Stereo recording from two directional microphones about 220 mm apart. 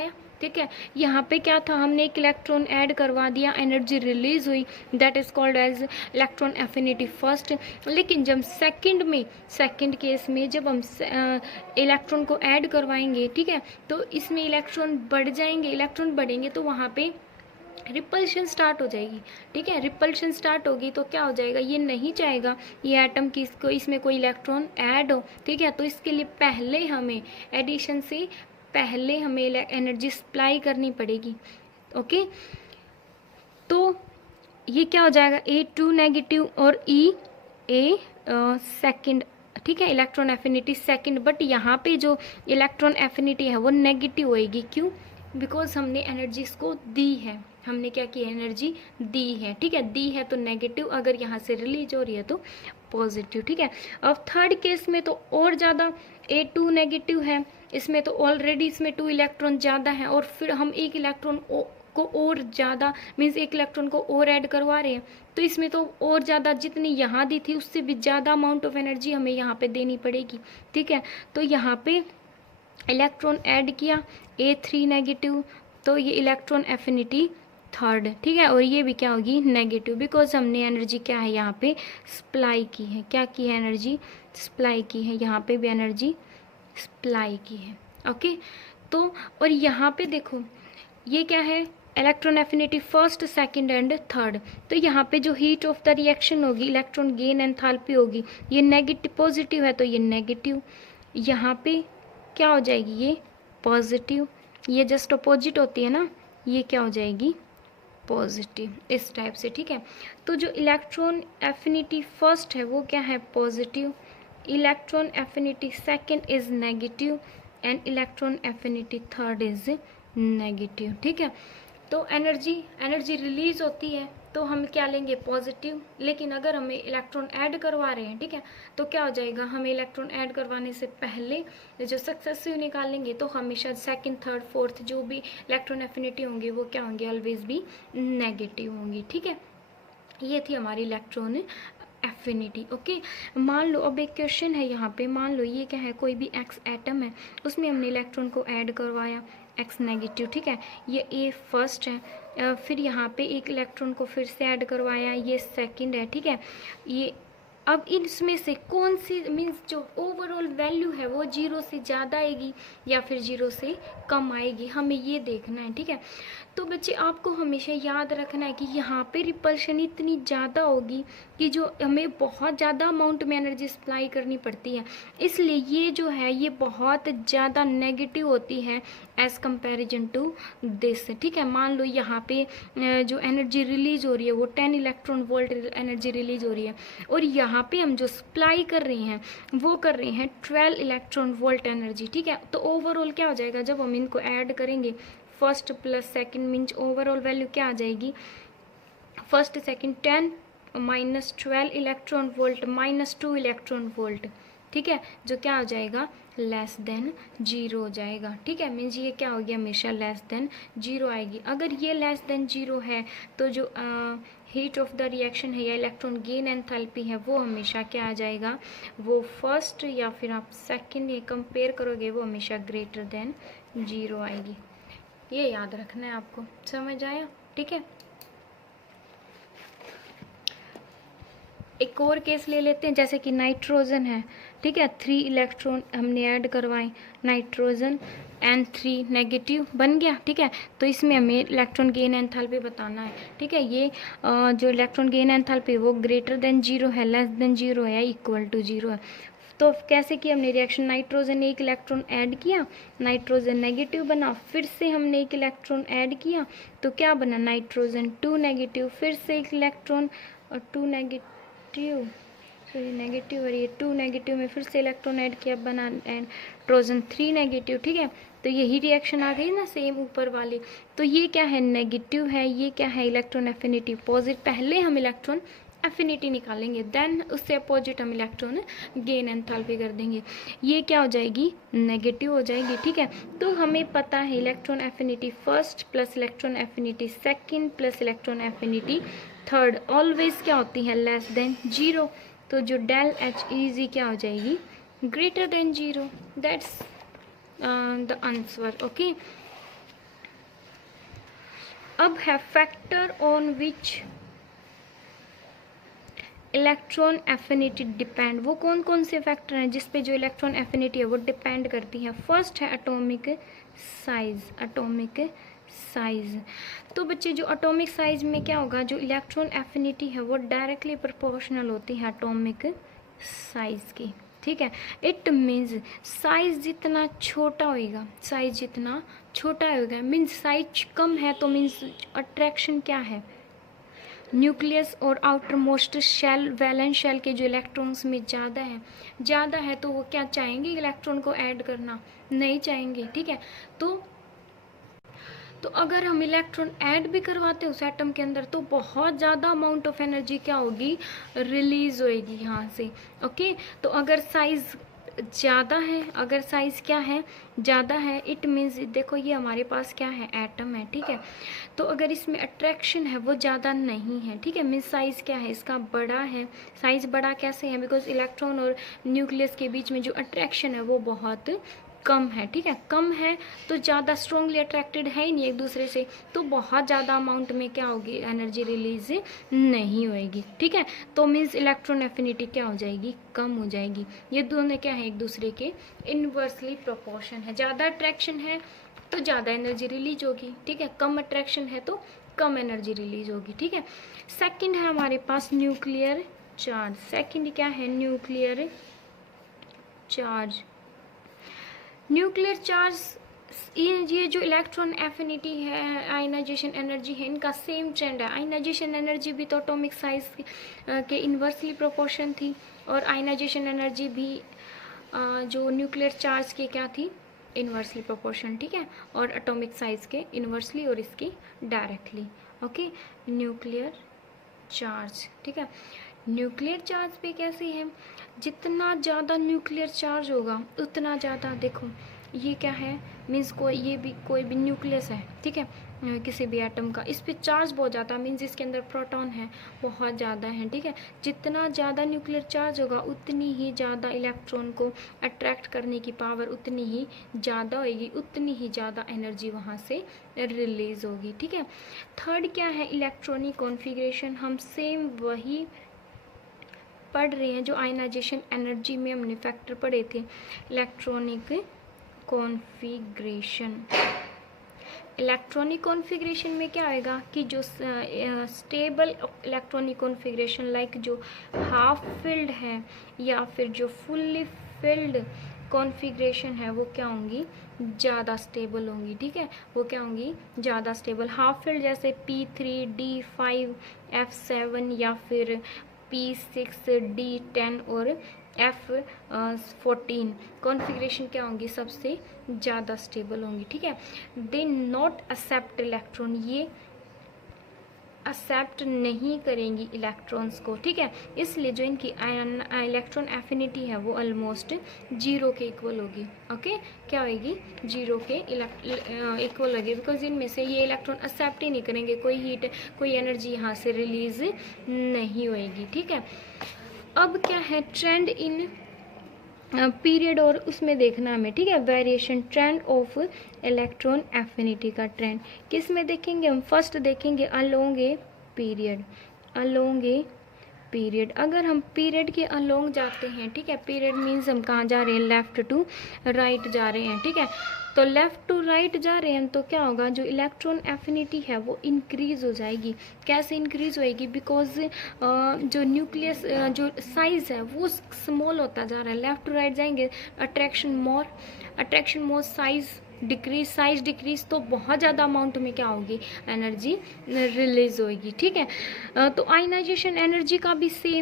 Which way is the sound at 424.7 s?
55° left (ahead or behind).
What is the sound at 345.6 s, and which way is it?
A woman's voice, 55° left (ahead or behind).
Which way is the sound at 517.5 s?
50° left (ahead or behind).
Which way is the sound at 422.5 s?
60° left (ahead or behind).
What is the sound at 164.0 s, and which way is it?
A woman's voice, 55° left (ahead or behind).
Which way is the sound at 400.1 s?
55° left (ahead or behind).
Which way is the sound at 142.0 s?
55° left (ahead or behind).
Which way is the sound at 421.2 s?
45° left (ahead or behind).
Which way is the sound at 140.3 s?
55° left (ahead or behind).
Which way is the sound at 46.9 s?
50° left (ahead or behind).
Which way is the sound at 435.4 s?
60° left (ahead or behind).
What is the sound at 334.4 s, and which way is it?
A woman's voice, 50° left (ahead or behind).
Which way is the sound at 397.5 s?
50° left (ahead or behind).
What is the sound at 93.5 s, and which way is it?
A woman's voice, 45° left (ahead or behind).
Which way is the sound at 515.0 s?
60° left (ahead or behind).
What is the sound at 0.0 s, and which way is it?
A woman's voice, 50° left (ahead or behind).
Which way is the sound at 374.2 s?
50° left (ahead or behind).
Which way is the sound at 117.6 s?
45° left (ahead or behind).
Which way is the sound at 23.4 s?
45° left (ahead or behind).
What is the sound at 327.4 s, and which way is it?
A woman's voice, 60° left (ahead or behind).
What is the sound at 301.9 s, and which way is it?
A woman's voice, 45° left (ahead or behind).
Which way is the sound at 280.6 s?
45° left (ahead or behind).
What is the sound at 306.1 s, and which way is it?
A woman's voice, 45° left (ahead or behind).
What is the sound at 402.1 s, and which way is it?
A woman's voice, 55° left (ahead or behind).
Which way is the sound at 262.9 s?
40° left (ahead or behind).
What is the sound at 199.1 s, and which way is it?
A woman's voice, 50° left (ahead or behind).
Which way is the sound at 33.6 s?
45° left (ahead or behind).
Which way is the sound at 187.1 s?
55° left (ahead or behind).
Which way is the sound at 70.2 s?
50° left (ahead or behind).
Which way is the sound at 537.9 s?
50° left (ahead or behind).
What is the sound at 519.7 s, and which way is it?
A woman's voice, 45° left (ahead or behind).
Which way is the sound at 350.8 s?
50° left (ahead or behind).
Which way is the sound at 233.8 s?
40° left (ahead or behind).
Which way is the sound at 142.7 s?
50° left (ahead or behind).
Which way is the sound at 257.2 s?
45° left (ahead or behind).